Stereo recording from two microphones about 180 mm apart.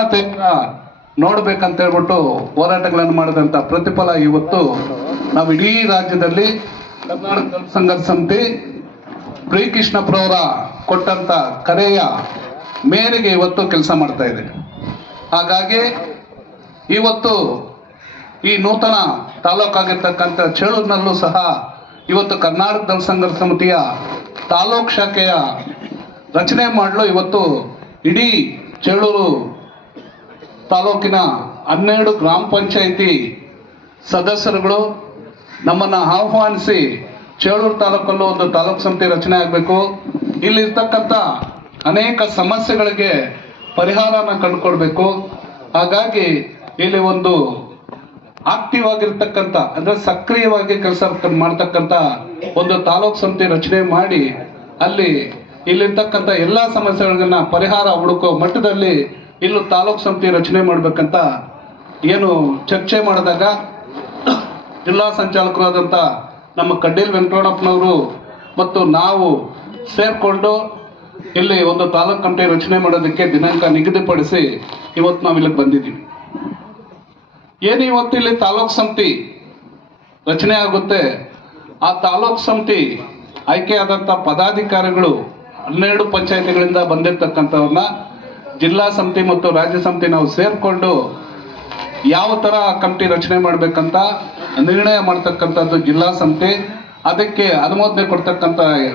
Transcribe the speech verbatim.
ನೋಡ್ಬೇಕಂತ ಹೇಳ್ಬಿಟ್ಟು ಹೋರಾಟಗಳನ್ನು ಮಾಡಿದಂಥ ಪ್ರತಿಫಲ ಇವತ್ತು ನಾವು ಇಡೀ ರಾಜ್ಯದಲ್ಲಿ ಕರ್ನಾಟಕ ದಲಿತ ಸಂಘರ್ಷ ಸಮಿತಿ ಪ್ರೀ ಕೃಷ್ಣಪ್ಪರವರ ಕೊಟ್ಟಂತ ಕರೆಯ ಮೇರೆಗೆ ಇವತ್ತು ಕೆಲಸ ಮಾಡ್ತಾ ಇದೆ. ಹಾಗಾಗಿ ಇವತ್ತು ಈ ನೂತನ ತಾಲೂಕಾಗಿರ್ತಕ್ಕಂಥ ಚೇಳೂರಿನಲ್ಲೂ ಸಹ ಇವತ್ತು ಕರ್ನಾಟಕ ದಲಿತ ಸಂಘರ್ಷ ಸಮಿತಿಯ ತಾಲೂಕು ಶಾಖೆಯ ರಚನೆ ಮಾಡಲು ಇವತ್ತು ಇಡೀ ಚೇಳೂರು ತಾಲೂಕಿನ ಹನ್ನೆರಡು ಗ್ರಾಮ ಪಂಚಾಯಿತಿ ಸದಸ್ಯರುಗಳು ನಮ್ಮನ್ನು ಆಹ್ವಾನಿಸಿ ಚೇಳೂರು ತಾಲೂಕಲ್ಲೂ ಒಂದು ತಾಲೂಕು ಸಮಿತಿ ರಚನೆ ಆಗಬೇಕು, ಇಲ್ಲಿರ್ತಕ್ಕಂಥ ಅನೇಕ ಸಮಸ್ಯೆಗಳಿಗೆ ಪರಿಹಾರನ ಕಂಡುಕೊಡ್ಬೇಕು, ಹಾಗಾಗಿ ಇಲ್ಲಿ ಒಂದು ಆಕ್ಟಿವ್ ಆಗಿರ್ತಕ್ಕಂಥ ಅಂದರೆ ಸಕ್ರಿಯವಾಗಿ ಕೆಲಸ ಮಾಡ್ತಕ್ಕಂಥ ಒಂದು ತಾಲೂಕು ಸಮಿತಿ ರಚನೆ ಮಾಡಿ ಅಲ್ಲಿ ಇಲ್ಲಿರ್ತಕ್ಕಂಥ ಎಲ್ಲ ಸಮಸ್ಯೆಗಳನ್ನ ಪರಿಹಾರ ಹುಡುಕೋ ಮಟ್ಟದಲ್ಲಿ ಇಲ್ಲೂ ತಾಲೂಕು ಸಮಿತಿ ರಚನೆ ಮಾಡಬೇಕಂತ ಏನು ಚರ್ಚೆ ಮಾಡಿದಾಗ ಜಿಲ್ಲಾ ಸಂಚಾಲಕರಾದಂಥ ನಮ್ಮ ಕಡ್ಡೇಲ್ ವೆಂಕಟರಮಣಪ್ಪನವರು ಮತ್ತು ನಾವು ಸೇರಿಕೊಂಡು ಇಲ್ಲಿ ಒಂದು ತಾಲೂಕು ಕಮಿಟಿ ರಚನೆ ಮಾಡೋದಕ್ಕೆ ದಿನಾಂಕ ನಿಗದಿಪಡಿಸಿ ಇವತ್ತು ನಾವು ಇಲ್ಲಿಗೆ ಬಂದಿದ್ದೀವಿ. ಏನು ಇವತ್ತು ಇಲ್ಲಿ ತಾಲೂಕು ಸಮಿತಿ ರಚನೆ ಆಗುತ್ತೆ, ಆ ತಾಲೂಕು ಸಮಿತಿ ಆಯ್ಕೆಯಾದಂಥ ಪದಾಧಿಕಾರಿಗಳು ಹನ್ನೆರಡು ಪಂಚಾಯಿತಿಗಳಿಂದ ಬಂದಿರತಕ್ಕಂಥವ್ರನ್ನ ಜಿಲ್ಲಾ ಸಮಿತಿ ಮತ್ತು ರಾಜ್ಯ ಸಮಿತಿ ನಾವು ಸೇರಿಕೊಂಡು ಯಾವ ಥರ ಕಮಿಟಿ ರಚನೆ ಮಾಡಬೇಕಂತ ನಿರ್ಣಯ ಮಾಡ್ತಕ್ಕಂಥದ್ದು ಜಿಲ್ಲಾ ಸಮಿತಿ, ಅದಕ್ಕೆ ಅನುಮೋದನೆ ಕೊಡ್ತಕ್ಕಂಥ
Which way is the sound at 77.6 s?
30° right (ahead or behind).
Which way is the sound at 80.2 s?
30° right (ahead or behind).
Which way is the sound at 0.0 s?
20° right (ahead or behind).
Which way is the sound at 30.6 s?
20° right (ahead or behind).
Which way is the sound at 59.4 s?
30° right (ahead or behind).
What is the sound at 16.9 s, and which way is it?
A man's voice, 20° right (ahead or behind).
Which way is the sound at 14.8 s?
20° right (ahead or behind).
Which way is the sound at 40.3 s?
20° right (ahead or behind).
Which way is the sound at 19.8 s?
20° right (ahead or behind).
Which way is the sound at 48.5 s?
20° right (ahead or behind).